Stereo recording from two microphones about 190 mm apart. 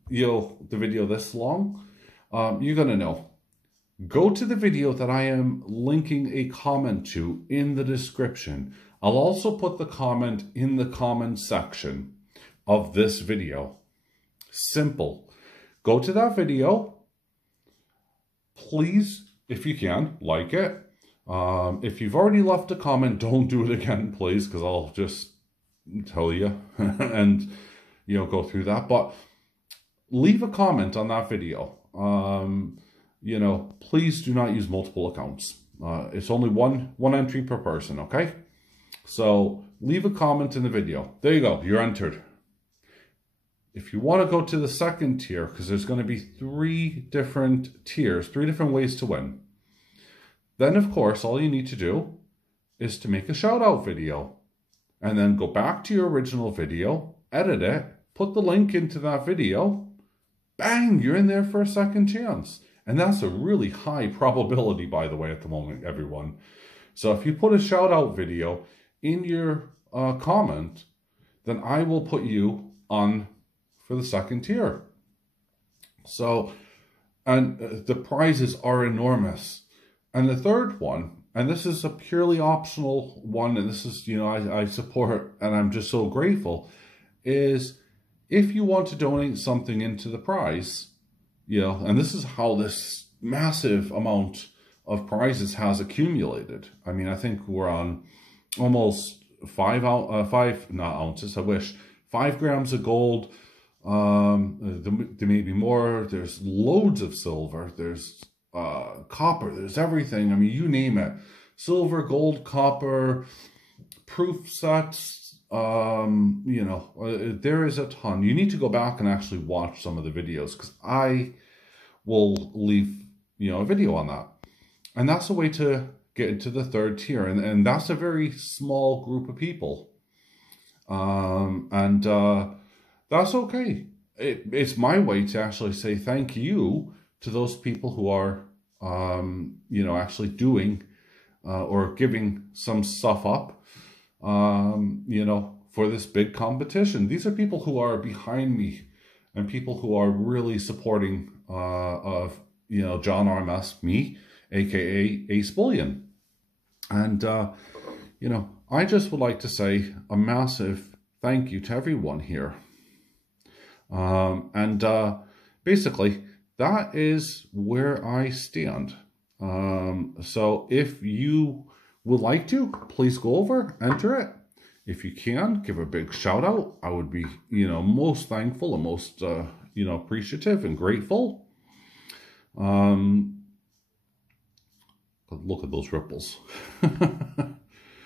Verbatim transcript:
you the video this long, um, you're going to know. Go to the video that I am linking a comment to in the description. I'll also put the comment in the comment section of this video. Simple. Go to that video. Please, if you can, like it. Um, if you've already left a comment, don't do it again, please, because I'll just tell you and, you know, go through that. But leave a comment on that video. Um, you know, please do not use multiple accounts. Uh, it's only one, one entry per person, okay? So leave a comment in the video. There you go. You're entered. If you want to go to the second tier, because there's going to be three different tiers, three different ways to win. Then, of course, all you need to do is to make a shout-out video. And then go back to your original video, edit it, put the link into that video. Bang! You're in there for a second chance. And that's a really high probability, by the way, at the moment, everyone. So if you put a shout-out video in your uh, comment, then I will put you on for the second tier. So, and uh, the prizes are enormous. And the third one, and this is a purely optional one, and this is, you know, I, I support, and I'm just so grateful, is if you want to donate something into the prize, you know, and this is how this massive amount of prizes has accumulated. I mean, I think we're on almost five, uh, five, not ounces, I wish, five grams of gold. Um, there, there may be more. There's loads of silver. There's uh, copper. There's everything. I mean, you name it. Silver, gold, copper, proof sets. Um, you know, uh, there is a ton. You need to go back and actually watch some of the videos, because I will leave, you know, a video on that. And that's a way to get into the third tier. And, and that's a very small group of people. Um, and uh, that's okay. It, it's my way to actually say thank you to those people who are, um, you know, actually doing uh, or giving some stuff up, um, you know, for this big competition. These are people who are behind me and people who are really supporting uh, of, you know, John R M S, me, a k a. Ace Bullion. And, uh, you know, I just would like to say a massive thank you to everyone here. Um, and uh, basically, that is where I stand. Um, so if you would like to, please go over, enter it. If you can, give a big shout out. I would be, you know, most thankful and most, uh, you know, appreciative and grateful. Um, look at those ripples.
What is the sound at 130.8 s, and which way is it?
Mantra, 5° left (ahead or behind).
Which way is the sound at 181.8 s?
5° left (ahead or behind).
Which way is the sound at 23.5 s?
5° left (ahead or behind).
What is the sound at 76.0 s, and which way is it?
Speech, 5° left (ahead or behind).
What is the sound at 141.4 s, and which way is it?
Speech, 5° left (ahead or behind).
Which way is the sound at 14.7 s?
10° left (ahead or behind).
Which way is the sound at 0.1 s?
10° left (ahead or behind).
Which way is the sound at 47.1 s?
5° left (ahead or behind).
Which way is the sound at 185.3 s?
Centre (ahead or behind).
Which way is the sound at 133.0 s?
5° left (ahead or behind).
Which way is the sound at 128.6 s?
10° left (ahead or behind).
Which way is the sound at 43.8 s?
5° left (ahead or behind).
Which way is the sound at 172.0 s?
20° left (ahead or behind).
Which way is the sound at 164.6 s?
Centre (ahead or behind).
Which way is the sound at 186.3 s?
5° left (ahead or behind).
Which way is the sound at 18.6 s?
10° left (ahead or behind).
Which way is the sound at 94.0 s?
5° left (ahead or behind).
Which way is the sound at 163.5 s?
5° left (ahead or behind).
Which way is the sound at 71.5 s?
5° left (ahead or behind).